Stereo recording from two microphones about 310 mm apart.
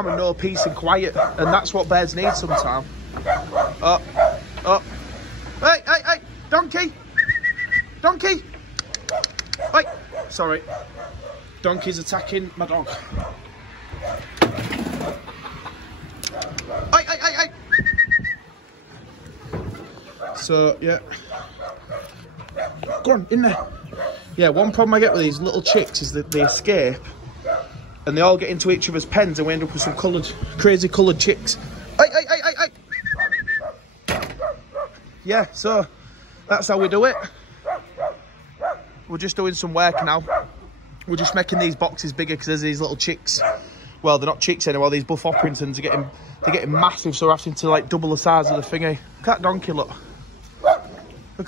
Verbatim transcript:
and no peace and quiet, and that's what birds need sometimes. Oh, oh, hey, hey, hey, donkey, donkey, hey, sorry, donkey's attacking my dog. Hey, hey, hey, hey. So, yeah, go on, in there. Yeah, one problem I get with these little chicks is that they escape and they all get into each other's pens and we end up with some coloured, crazy coloured chicks. Hey, hey, hey, hey, hey. Yeah, so that's how we do it. We're just doing some work now. We're just making these boxes bigger because there's these little chicks. Well, they're not chicks anymore. These Buff Orpingtons are getting, they're getting massive, so we're having to like double the size of the thingy. Look at that donkey, look. Look at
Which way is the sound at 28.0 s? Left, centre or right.
Centre.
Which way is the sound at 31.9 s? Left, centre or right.
Centre.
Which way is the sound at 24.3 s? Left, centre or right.
Centre.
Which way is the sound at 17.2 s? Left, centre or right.
Centre.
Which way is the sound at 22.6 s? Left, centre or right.
Right.